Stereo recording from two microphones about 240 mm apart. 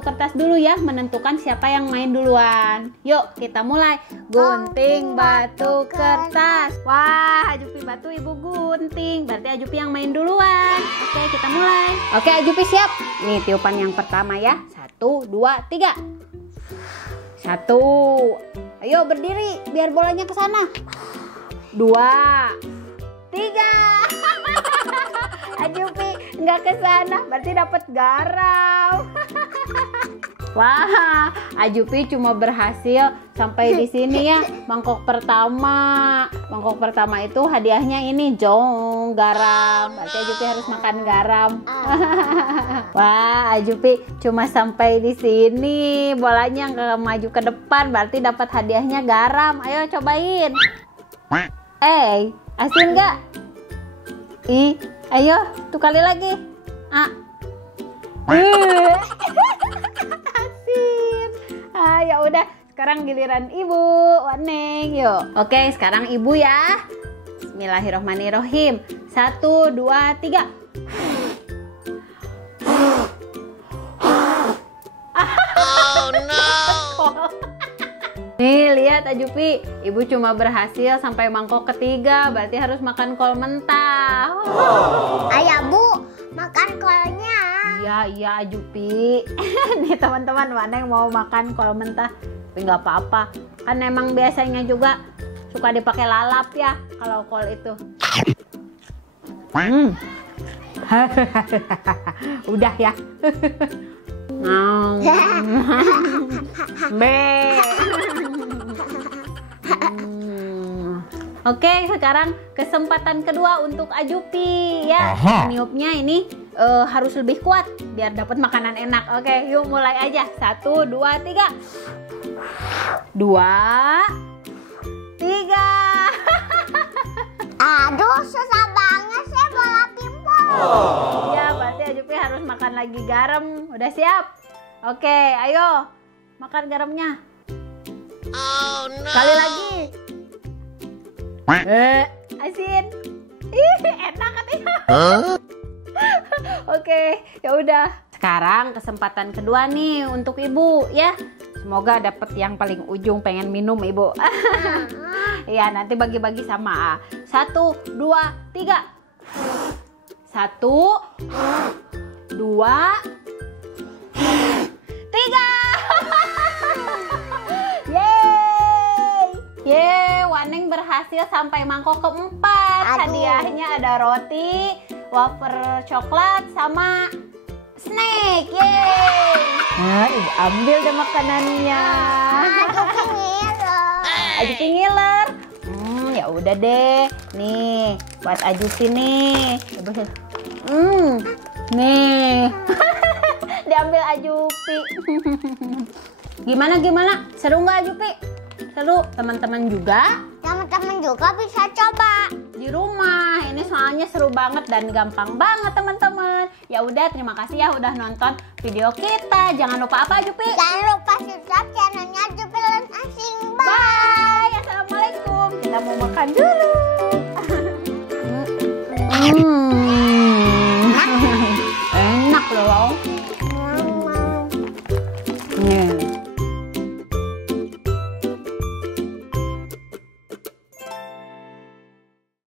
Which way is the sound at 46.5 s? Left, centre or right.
Centre.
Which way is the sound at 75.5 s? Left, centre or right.
Centre.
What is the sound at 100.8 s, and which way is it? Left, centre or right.
Speech, right.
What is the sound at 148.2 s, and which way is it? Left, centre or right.
A woman's voice, right.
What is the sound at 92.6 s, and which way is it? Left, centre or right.
Speech, right.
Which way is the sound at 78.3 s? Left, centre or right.
Right.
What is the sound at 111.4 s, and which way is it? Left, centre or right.
A woman's voice, right.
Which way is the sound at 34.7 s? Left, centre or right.
Right.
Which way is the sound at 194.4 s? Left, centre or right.
Centre.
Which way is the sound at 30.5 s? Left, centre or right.
Right.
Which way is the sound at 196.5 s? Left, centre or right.
Right.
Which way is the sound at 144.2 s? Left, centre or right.
Right.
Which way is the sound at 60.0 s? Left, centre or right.
Right.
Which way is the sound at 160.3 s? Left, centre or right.
Right.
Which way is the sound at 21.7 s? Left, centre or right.
Right.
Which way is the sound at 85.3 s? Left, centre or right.
Left.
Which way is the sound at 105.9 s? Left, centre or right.
Left.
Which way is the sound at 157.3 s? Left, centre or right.
Right.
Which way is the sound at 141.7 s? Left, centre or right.
Right.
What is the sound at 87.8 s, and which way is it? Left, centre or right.
A child's voice, right.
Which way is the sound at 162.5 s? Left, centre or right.
Right.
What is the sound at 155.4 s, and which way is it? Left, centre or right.
A woman's voice, right.